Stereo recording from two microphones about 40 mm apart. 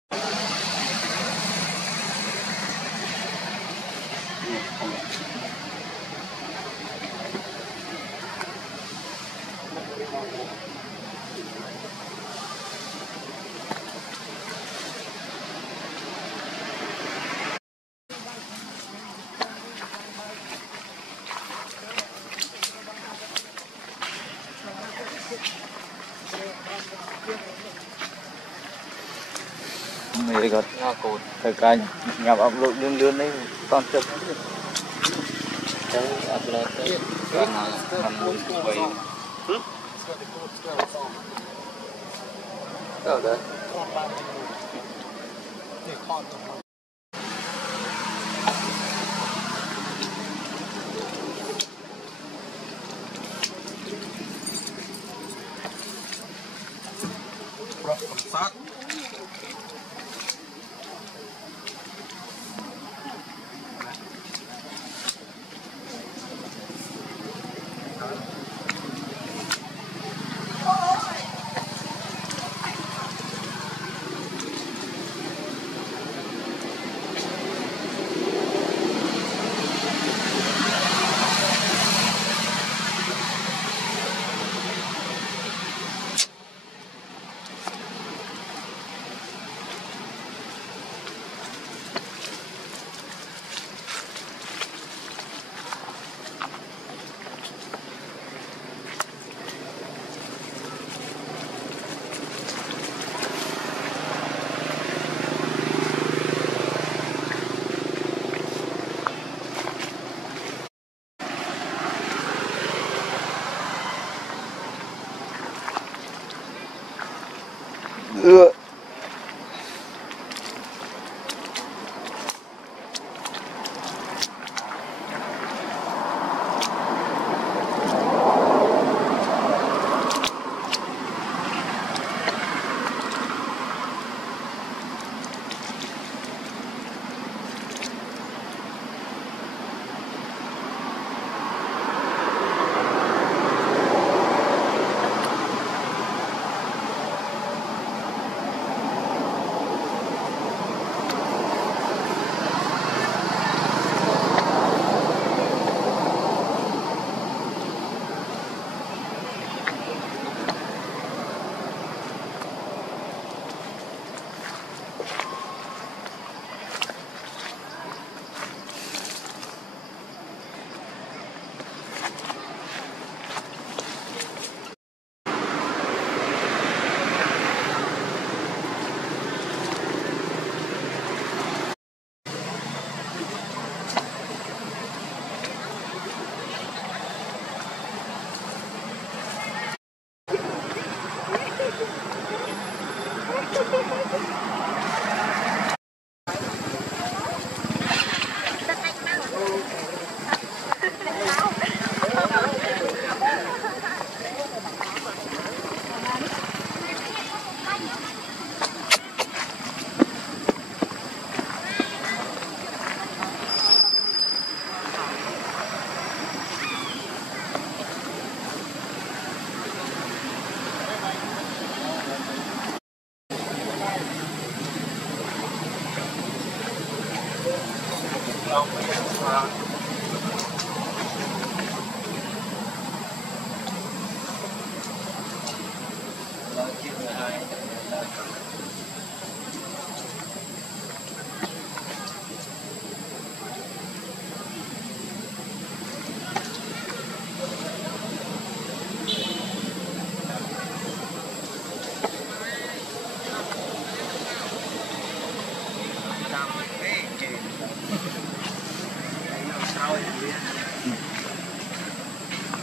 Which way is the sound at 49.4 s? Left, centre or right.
Centre.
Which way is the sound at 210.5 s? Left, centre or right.
Centre.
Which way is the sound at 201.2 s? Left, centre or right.
Centre.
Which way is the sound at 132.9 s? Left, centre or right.
Centre.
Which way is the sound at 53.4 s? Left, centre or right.
Left.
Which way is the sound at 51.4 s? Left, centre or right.
Left.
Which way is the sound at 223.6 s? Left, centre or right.
Centre.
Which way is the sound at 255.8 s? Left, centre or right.
Centre.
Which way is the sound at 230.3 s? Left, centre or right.
Centre.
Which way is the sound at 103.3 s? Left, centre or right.
Centre.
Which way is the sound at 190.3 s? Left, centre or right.
Centre.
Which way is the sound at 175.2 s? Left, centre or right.
Centre.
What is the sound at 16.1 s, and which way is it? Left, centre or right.
Vehicle, centre.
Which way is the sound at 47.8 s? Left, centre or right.
Left.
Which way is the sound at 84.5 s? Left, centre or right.
Left.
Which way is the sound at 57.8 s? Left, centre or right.
Left.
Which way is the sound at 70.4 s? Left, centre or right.
Left.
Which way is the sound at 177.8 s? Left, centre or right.
Centre.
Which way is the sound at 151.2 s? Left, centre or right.
Centre.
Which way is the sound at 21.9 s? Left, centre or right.
Right.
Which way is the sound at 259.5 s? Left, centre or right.
Centre.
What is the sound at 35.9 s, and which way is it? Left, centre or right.
Speech, centre.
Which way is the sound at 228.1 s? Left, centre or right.
Centre.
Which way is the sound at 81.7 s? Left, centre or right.
Left.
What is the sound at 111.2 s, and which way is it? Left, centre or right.
Vehicle, centre.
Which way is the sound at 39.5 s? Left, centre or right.
Centre.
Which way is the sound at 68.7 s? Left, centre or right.
Centre.